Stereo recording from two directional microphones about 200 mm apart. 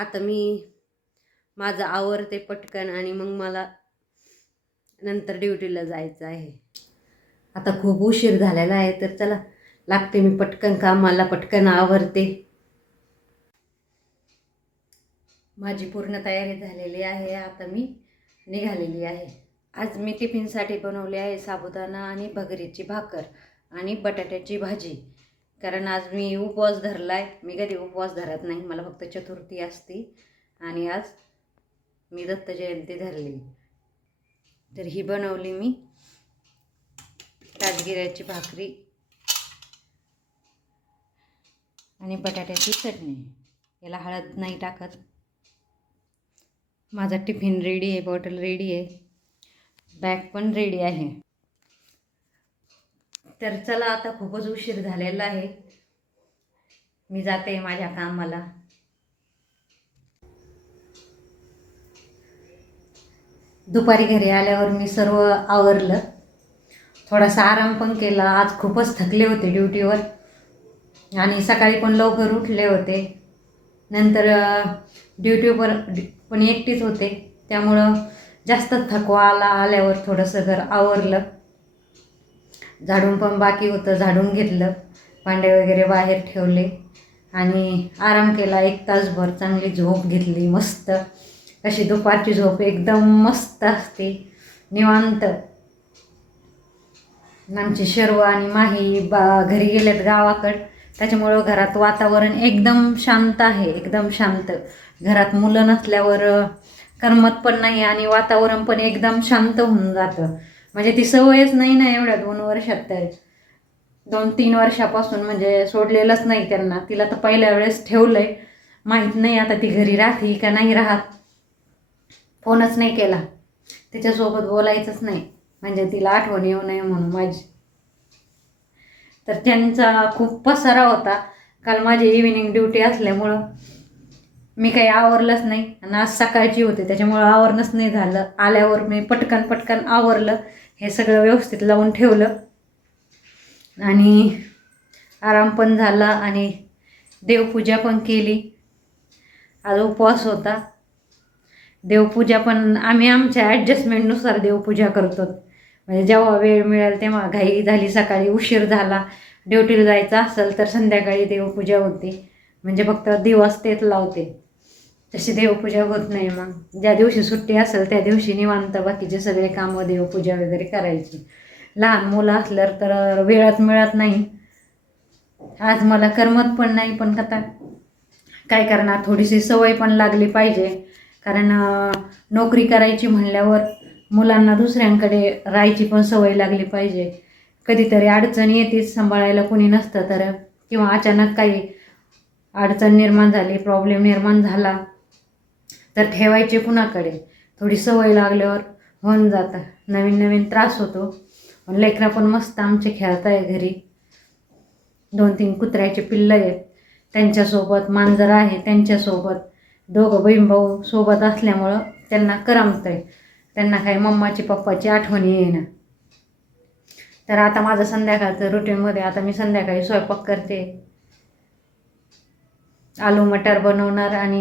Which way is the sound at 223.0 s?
10° left (ahead or behind).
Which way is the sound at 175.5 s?
15° left (ahead or behind).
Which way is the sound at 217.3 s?
10° left (ahead or behind).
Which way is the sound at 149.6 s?
5° left (ahead or behind).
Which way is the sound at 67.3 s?
15° left (ahead or behind).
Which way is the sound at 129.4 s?
20° left (ahead or behind).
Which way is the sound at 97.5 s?
20° left (ahead or behind).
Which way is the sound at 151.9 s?
Centre (ahead or behind).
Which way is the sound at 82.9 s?
15° left (ahead or behind).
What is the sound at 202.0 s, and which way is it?
A woman's voice, 10° left (ahead or behind).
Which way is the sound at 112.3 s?
15° left (ahead or behind).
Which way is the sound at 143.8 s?
10° left (ahead or behind).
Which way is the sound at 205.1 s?
15° left (ahead or behind).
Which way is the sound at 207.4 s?
15° left (ahead or behind).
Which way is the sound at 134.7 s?
15° left (ahead or behind).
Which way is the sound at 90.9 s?
15° left (ahead or behind).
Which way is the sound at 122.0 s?
15° left (ahead or behind).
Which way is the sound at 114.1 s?
15° left (ahead or behind).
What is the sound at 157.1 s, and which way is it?
A woman's voice, 5° left (ahead or behind).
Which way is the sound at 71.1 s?
20° left (ahead or behind).